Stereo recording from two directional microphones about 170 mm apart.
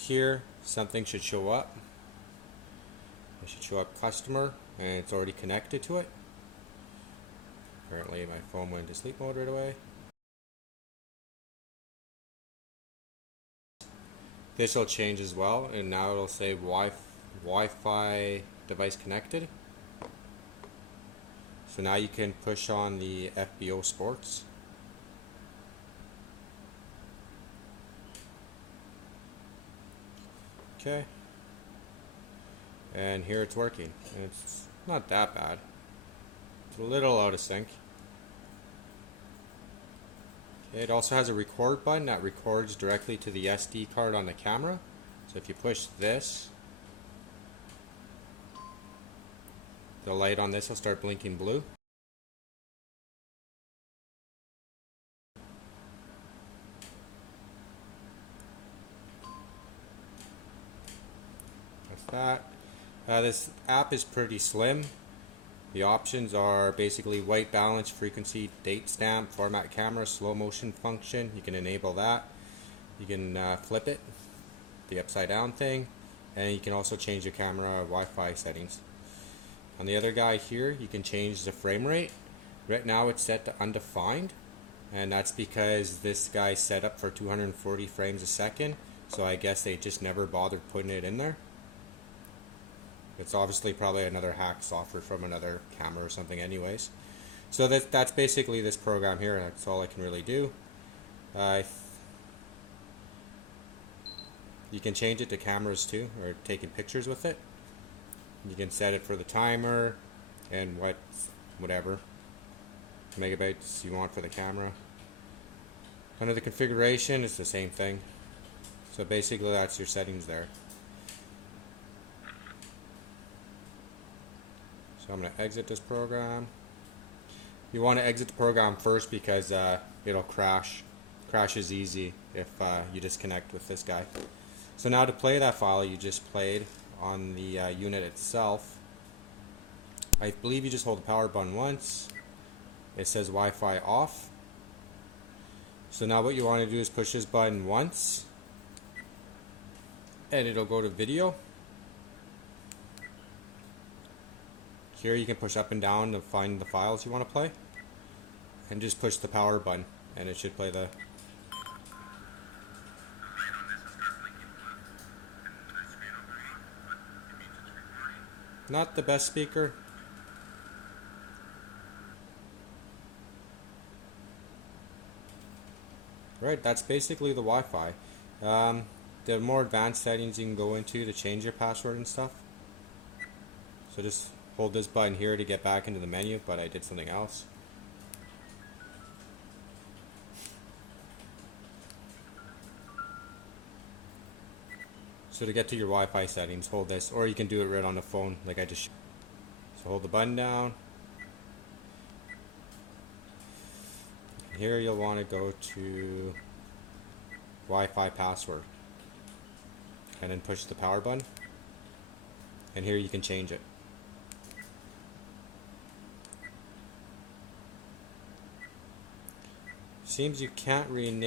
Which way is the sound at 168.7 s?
40° right (ahead or behind).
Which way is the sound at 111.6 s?
45° right (ahead or behind).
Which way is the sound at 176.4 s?
40° right (ahead or behind).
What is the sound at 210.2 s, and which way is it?
Speech, 40° right (ahead or behind).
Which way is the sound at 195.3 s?
40° right (ahead or behind).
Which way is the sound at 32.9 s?
45° right (ahead or behind).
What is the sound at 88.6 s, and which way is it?
Speech, 40° right (ahead or behind).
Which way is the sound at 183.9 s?
40° right (ahead or behind).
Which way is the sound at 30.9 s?
40° right (ahead or behind).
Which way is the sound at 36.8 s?
45° right (ahead or behind).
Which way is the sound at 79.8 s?
40° right (ahead or behind).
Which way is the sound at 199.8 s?
40° right (ahead or behind).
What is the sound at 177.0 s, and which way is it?
Speech, 40° right (ahead or behind).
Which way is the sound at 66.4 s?
40° right (ahead or behind).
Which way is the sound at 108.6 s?
40° right (ahead or behind).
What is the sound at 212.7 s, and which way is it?
Speech, 40° right (ahead or behind).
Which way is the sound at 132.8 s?
40° right (ahead or behind).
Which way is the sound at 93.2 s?
40° right (ahead or behind).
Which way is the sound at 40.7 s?
45° right (ahead or behind).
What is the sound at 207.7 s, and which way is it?
Speech, 40° right (ahead or behind).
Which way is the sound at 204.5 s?
40° right (ahead or behind).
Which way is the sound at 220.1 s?
40° right (ahead or behind).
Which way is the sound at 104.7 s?
40° right (ahead or behind).